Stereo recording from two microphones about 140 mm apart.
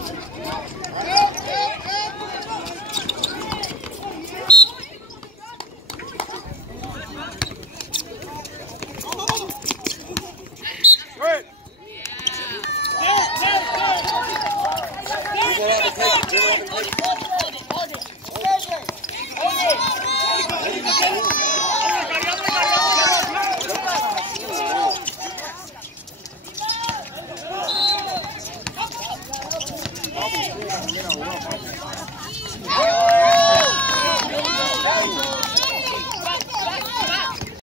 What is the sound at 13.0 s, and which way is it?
Run, 45° left (ahead or behind).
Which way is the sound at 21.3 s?
65° left (ahead or behind).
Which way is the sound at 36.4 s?
30° right (ahead or behind).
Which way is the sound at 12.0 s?
20° left (ahead or behind).